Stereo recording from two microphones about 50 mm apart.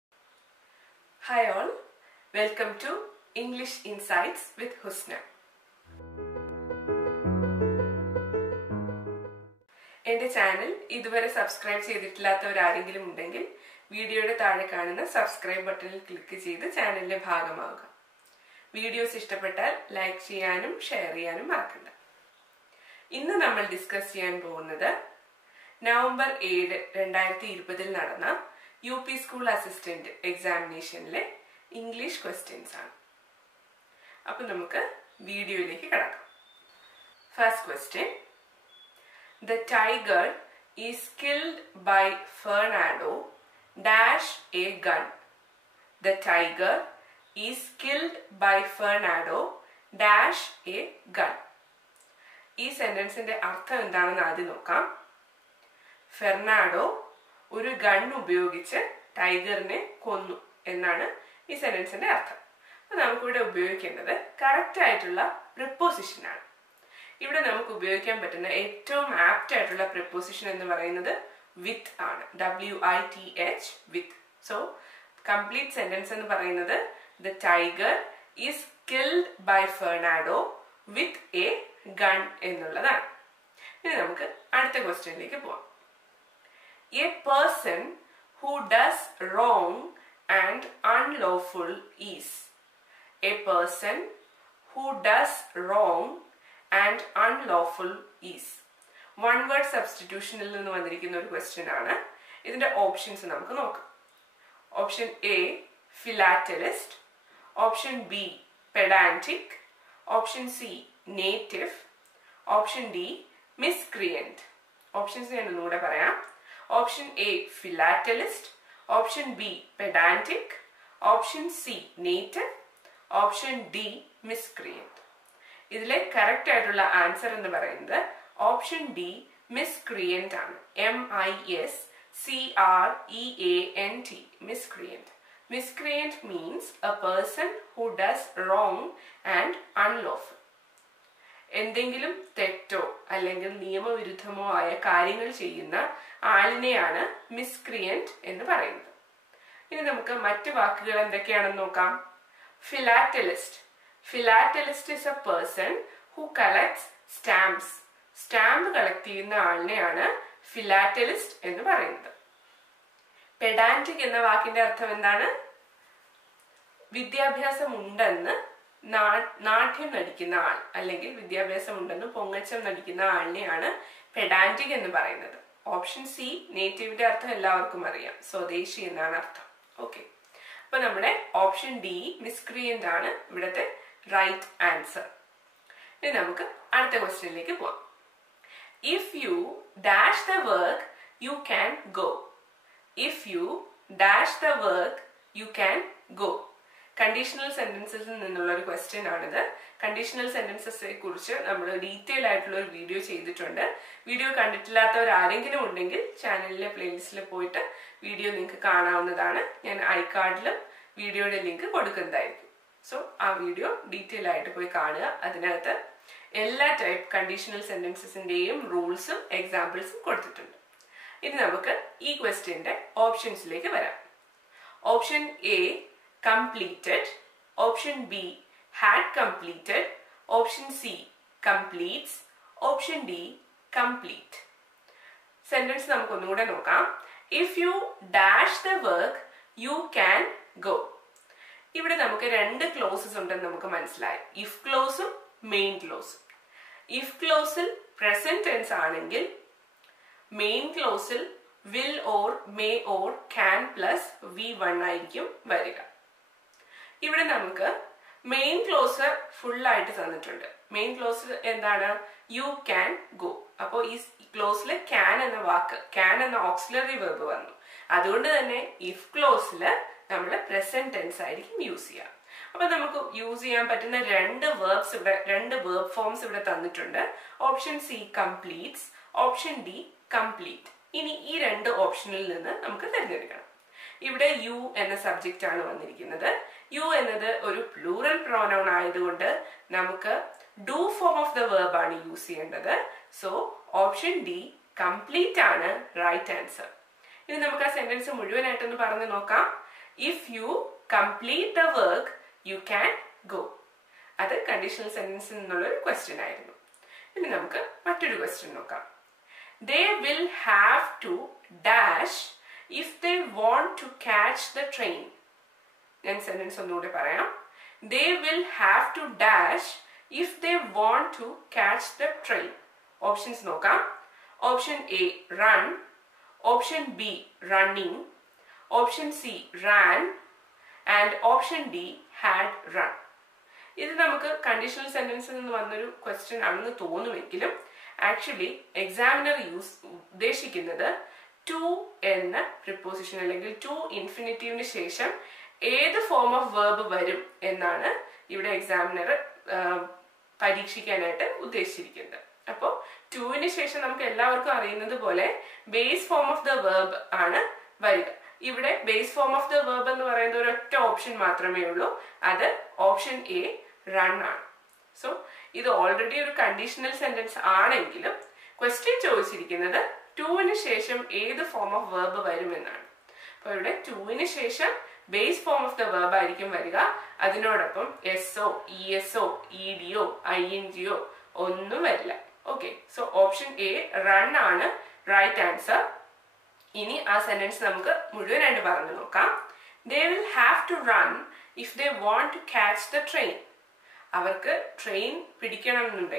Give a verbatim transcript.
Hi all, welcome to English Insights with Husna. എൻ്റെ channel ഇതുവരെ subscribe ചെയ്തിട്ടില്ലാത്തവരാരെങ്കിലും ഉണ്ടെങ്കിൽ വീഡിയോയുടെ താഴെ കാണുന്ന സബ്സ്ക്രൈബ് ബട്ടണിൽ ക്ലിക്ക് ചെയ്ത് ചാനലിന്റെ ഭാഗമാകുക. വീഡിയോസ് ഇഷ്ടപ്പെട്ടാൽ ലൈക്ക് ചെയ്യാനും ഷെയർ ചെയ്യാനും മറക്കണ്ട. ഇന്ന് നമ്മൾ ഡിസ്കസ് ചെയ്യാൻ പോകുന്നത് നവംബർ ഏഴ് രണ്ടായിരത്തി ഇരുപതിൽ നടന്ന U P school assistant എക്സാമിനേഷനിലെ English questions ആണ്. അപ്പൊ നമുക്ക് വീഡിയോയിലേക്ക് കടക്കാം. First question. The tiger is killed by Fernando dash a gun. The tiger is killed by Fernando dash a gun. ഈ സെന്റൻസിന്റെ അർത്ഥം എന്താണെന്ന് ആദ്യം നോക്കാം. ഫെർണാഡോ ഒരു ഗൺ ഉപയോഗിച്ച് ടൈഗറിനെ കൊന്നു എന്നാണ് ഈ സെന്റൻസിന്റെ അർത്ഥം. അപ്പൊ നമുക്കിവിടെ ഉപയോഗിക്കേണ്ടത് കറക്റ്റ് ആയിട്ടുള്ള പ്രിപ്പോസിഷൻ ആണ്. ഇവിടെ നമുക്ക് ഉപയോഗിക്കാൻ പറ്റുന്ന ഏറ്റവും ആപ്റ്റ് ആയിട്ടുള്ള പ്രിപ്പോസിഷൻ എന്ന് പറയുന്നത് വിത്ത് ആണ്. W I T H with. So complete sentence എന്ന് പറയുന്നത് the tiger is killed by Fernando with a gun എന്നുള്ളതാണ്. ഇനി നമുക്ക് അടുത്ത ക്വസ്റ്റ്യനിലേക്ക് പോവാം. A person who does wrong and unlawful is. A person who does wrong and unlawful is. One word substitutionil നിന്ന് വന്നിരിക്കുന്ന ഒരു ക്വസ്റ്റ്യൻ ആണ്. ഇതിന്റെ ഓപ്ഷൻസ് നമുക്ക് നോക്കാം. Option A philatelist, option B പെഡാന്റിക്, option C native, option D മിസ്ക്രിയന്റ്. Options ഞാൻ ഒന്നുകൂടെ പറയാം. Option A philatelist, option B പെഡാന്റിക്, option C native, option D മിസ്ക്രിയന്റ്. ഇതിലെ കറക്റ്റ് ആയിട്ടുള്ള ആൻസർ എന്ന് പറയുന്നത് ഓപ്ഷൻ ഡി മിസ്ക്രിയന്റ് ആണ്. M I S C R E A N T മിസ്ക്രിയന്റ്. മിസ്ക്രിയന്റ് means A person who does wrong and unlawful. എന്തെങ്കിലും തെറ്റോ അല്ലെങ്കിൽ നിയമവിരുദ്ധമോ ആയ കാര്യങ്ങൾ ചെയ്യുന്ന ആളിനെയാണ് മിസ്ക്രിയന്റ് എന്ന് പറയുന്നത്. ഇനി നമുക്ക് മറ്റു വാക്കുകൾ എന്തൊക്കെയാണെന്ന് നോക്കാം. Philatelist. Philatelist is a person who collects stamps. Stamp collect ചെയ്യുന്ന ആളിനെയാണ് ഫിലാറ്റലിസ്റ്റ് എന്ന് പറയുന്നത്. പെഡാന്റിക് എന്ന വാക്കിന്റെ അർത്ഥം എന്താണ്? വിദ്യാഭ്യാസം ഉണ്ടെന്ന് നാട്യം നടിക്കുന്ന ആൾ അല്ലെങ്കിൽ വിദ്യാഭ്യാസം ഉണ്ടെന്ന് പൊങ്ങച്ചം നടിക്കുന്ന ആളിനെയാണ് പെഡാന്റിക് എന്ന് പറയുന്നത്. ഓപ്ഷൻ സി നേറ്റീവിന്റെ അർത്ഥം എല്ലാവർക്കും അറിയാം, സ്വദേശി എന്നാണ് അർത്ഥം. ഓക്കെ, അപ്പൊ നമ്മുടെ ഓപ്ഷൻ ഡി മിസ്ക്രിയന്റ് ആണ് ഇവിടുത്തെ റൈറ്റ് ആൻസർ. ഇനി നമുക്ക് അടുത്ത ക്വസ്റ്റ്യനിലേക്ക് പോവാം. If you dash the work you can go. If you dash the work you can go. Conditional സെന്റൻസസിൽ നിന്നുള്ള ഒരു ക്വസ്റ്റ്യൻ ആണിത്. കണ്ടീഷണൽ സെന്റൻസസിനെ കുറിച്ച് നമ്മൾ ഡീറ്റെയിൽ ആയിട്ടുള്ള ഒരു വീഡിയോ ചെയ്തിട്ടുണ്ട്. വീഡിയോ കണ്ടിട്ടില്ലാത്തവർ ആരെങ്കിലും ഉണ്ടെങ്കിൽ ചാനലിലെ പ്ലേലിസ്റ്റിൽ പോയിട്ട് വീഡിയോ നിങ്ങൾക്ക് കാണാവുന്നതാണ്. ഞാൻ ഐ കാർഡിലും വീഡിയോയുടെ ലിങ്ക് കൊടുക്കുന്നതായിരിക്കും. സോ ആ വീഡിയോ ഡീറ്റെയിൽ ആയിട്ട് പോയി കാണുക. അതിനകത്ത് എല്ലാ ടൈപ്പ് കണ്ടീഷണൽ സെന്റൻസസിന്റെയും റൂൾസും എക്സാമ്പിൾസും കൊടുത്തിട്ടുണ്ട്. ഇനി നമുക്ക് ഈ ക്വസ്റ്റ്യന്റെ ഓപ്ഷൻസിലേക്ക് വരാം. Option A completed, option B had completed, option C completes, option D complete. Sentence നമുക്ക് ഒന്നുകൂടെ നോക്കാം. If you dash the work you can go. ഇവിടെ നമുക്ക് രണ്ട് ക്ലോസസ് ഉണ്ടെന്ന് നമുക്ക് മനസ്സിലായി. if ക്ലോസും main ക്ലോസും. if ക്ലോസിൽ present tense ആണെങ്കിൽ main ക്ലോസിൽ will or may or can plus V one ആയിരിക്കും വരിക. ഇവിടെ നമുക്ക് മെയിൻ ക്ലോസ് ഫുൾ ആയിട്ട് തന്നിട്ടുണ്ട്. മെയിൻ ക്ലോസ് എന്താണ്? You can go. അപ്പോൾ ഈ ക്ലോസില് ക്യാൻ എന്ന വാക്ക്, ക്യാൻ എന്ന ഓക്സിലറി വെർബ് വന്നു. അതുകൊണ്ട് തന്നെ ഇഫ് ക്ലോസില് നമ്മൾ പ്രസന്റ് ടെൻസ് ആയിരിക്കും യൂസ് ചെയ്യാം. അപ്പൊ നമുക്ക് യൂസ് ചെയ്യാൻ പറ്റുന്ന രണ്ട് വെർബ്സ് ഇവിടെ, രണ്ട് വെർബ് ഫോംസ് ഇവിടെ തന്നിട്ടുണ്ട്. Option C completes, option D complete. ഇനി ഈ രണ്ട് ഓപ്ഷനിൽ നിന്ന് നമുക്ക് തിരഞ്ഞെടുക്കണം. ഇവിടെ യു എന്ന സബ്ജക്റ്റ് ആണ് വന്നിരിക്കുന്നത്. യു എന്നത് ഒരു പ്ലൂറൽ പ്രോനൗൺ ആയതുകൊണ്ട് നമുക്ക് do form of the verb ആണ് യൂസ് ചെയ്യേണ്ടത്. സോ ഓപ്ഷൻ ഡി കംപ്ലീറ്റ് ആണ് റൈറ്റ് ആൻസർ. ഇനി നമുക്ക് ആ സെന്റൻസ് മുഴുവനായിട്ടൊന്ന് പറഞ്ഞു നോക്കാം. If you complete the work you can go. അത് കണ്ടീഷണൽ സെന്റൻസിൽ നിന്നുള്ളൊരു ക്വസ്റ്റ്യൻ ആയിരുന്നു. ഇനി നമുക്ക് മറ്റൊരു ക്വസ്റ്റ്യൻ നോക്കാം. They will have to dash if they want to catch the train. ഞാൻ സെന്റൻസ് ഒന്നുകൂടെ പറയാം. They will have to dash if they want to catch the train. Options നോക്കാം. Option A run, option B running, option C ran and option D had run. ഇത് നമുക്ക് conditional സെന്റൻസിൽ നിന്ന് വന്നൊരു question ആണെന്ന് തോന്നുമെങ്കിലും ആക്ച്വലി എക്സാമിനർ യൂസ് ഉദ്ദേശിക്കുന്നത് to എന്ന preposition അല്ലെങ്കിൽ ടു ഇൻഫിനിറ്റീവിന് ശേഷം ഏത് ഫോം ഓഫ് വെർബ് വരും എന്നാണ് ഇവിടെ എക്സാമിനർ പരീക്ഷിക്കാനായിട്ട് ഉദ്ദേശിച്ചിരിക്കുന്നത്. അപ്പോൾ ടുവിന് ശേഷം നമുക്ക് എല്ലാവർക്കും അറിയുന്നത് പോലെ base form of the verb ആണ് വരിക. ഇവിടെ base form of the verb എന്ന് പറയുന്ന ഒരൊറ്റ ഓപ്ഷൻ മാത്രമേ ഉള്ളൂ. അത് ഓപ്ഷൻ എ റൺ ആണ്. സോ ഇത് ഓൾറെഡി ഒരു കണ്ടീഷണൽ സെന്റൻസ് ആണെങ്കിലും ക്വസ്റ്റ്യൻ ചോദിച്ചിരിക്കുന്നത് ടുവിന് ശേഷം ഏത് ഫോം ഓഫ് വെർബ് വരുമെന്നാണ്. അപ്പൊ ഇവിടെ ടുവിന് ശേഷം base form of the verb ആയിരിക്കും വരിക. അതിനോടൊപ്പം SO, E S O, E D O, I N ജിഒ ഒന്നും വരില്ല. Okay, so option A run ആണ് റൈറ്റ് ആൻസർ. ഇനി ആ സെന്റൻസ് നമുക്ക് മുഴുവനായിട്ട് പറഞ്ഞു നോക്കാം. They will have to run if they want to catch the train. അവർക്ക് ട്രെയിൻ പിടിക്കണം എന്നുണ്ടെങ്കിൽ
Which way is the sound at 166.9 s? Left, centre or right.
Centre.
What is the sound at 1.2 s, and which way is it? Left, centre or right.
Speech, centre.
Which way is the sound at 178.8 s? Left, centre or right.
Centre.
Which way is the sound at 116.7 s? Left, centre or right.
Centre.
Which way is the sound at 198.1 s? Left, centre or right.
Centre.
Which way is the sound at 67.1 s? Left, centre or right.
Centre.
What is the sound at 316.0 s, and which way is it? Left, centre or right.
A woman's voice, centre.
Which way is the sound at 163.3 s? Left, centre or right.
Centre.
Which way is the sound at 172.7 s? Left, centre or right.
Centre.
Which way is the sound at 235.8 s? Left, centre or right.
Centre.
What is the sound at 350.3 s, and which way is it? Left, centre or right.
Speech, centre.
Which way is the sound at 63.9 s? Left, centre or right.
Centre.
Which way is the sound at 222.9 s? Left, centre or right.
Centre.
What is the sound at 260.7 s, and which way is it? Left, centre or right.
Speech, centre.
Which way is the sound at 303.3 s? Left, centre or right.
Centre.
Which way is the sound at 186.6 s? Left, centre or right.
Centre.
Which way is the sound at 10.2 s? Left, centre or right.
Centre.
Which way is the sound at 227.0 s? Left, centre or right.
Centre.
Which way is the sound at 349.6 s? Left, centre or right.
Centre.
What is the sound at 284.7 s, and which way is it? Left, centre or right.
Speech, centre.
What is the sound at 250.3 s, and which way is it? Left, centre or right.
Speech, centre.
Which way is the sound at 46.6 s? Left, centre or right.
Centre.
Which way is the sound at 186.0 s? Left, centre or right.
Centre.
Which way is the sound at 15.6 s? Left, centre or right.
Centre.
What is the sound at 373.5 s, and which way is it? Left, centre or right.
Speech, centre.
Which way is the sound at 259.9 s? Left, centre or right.
Centre.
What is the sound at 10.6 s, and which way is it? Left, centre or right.
Speech, centre.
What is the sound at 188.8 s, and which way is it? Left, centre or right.
Speech, centre.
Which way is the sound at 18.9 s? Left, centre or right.
Centre.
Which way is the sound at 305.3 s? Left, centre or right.
Centre.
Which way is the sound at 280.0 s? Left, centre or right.
Centre.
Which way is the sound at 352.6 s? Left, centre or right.
Centre.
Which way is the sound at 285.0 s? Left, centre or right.
Centre.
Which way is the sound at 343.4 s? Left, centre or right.
Centre.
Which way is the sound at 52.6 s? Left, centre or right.
Centre.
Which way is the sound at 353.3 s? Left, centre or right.
Centre.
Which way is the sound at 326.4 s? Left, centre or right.
Centre.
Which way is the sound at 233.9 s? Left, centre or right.
Centre.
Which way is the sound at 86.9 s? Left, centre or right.
Centre.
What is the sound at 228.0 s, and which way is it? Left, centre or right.
A woman's voice, centre.